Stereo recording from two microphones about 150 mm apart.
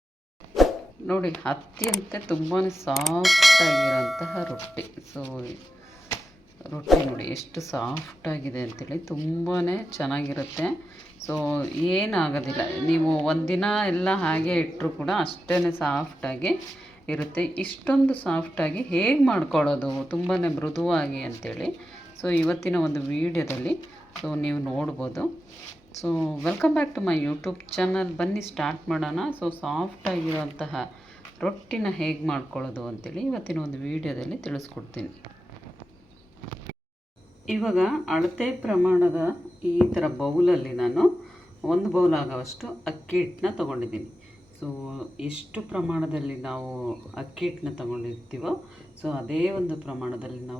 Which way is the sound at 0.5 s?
5° left (ahead or behind).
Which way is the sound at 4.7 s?
10° left (ahead or behind).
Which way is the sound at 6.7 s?
Centre (ahead or behind).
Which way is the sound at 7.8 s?
5° left (ahead or behind).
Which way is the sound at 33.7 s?
Centre (ahead or behind).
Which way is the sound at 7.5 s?
20° left (ahead or behind).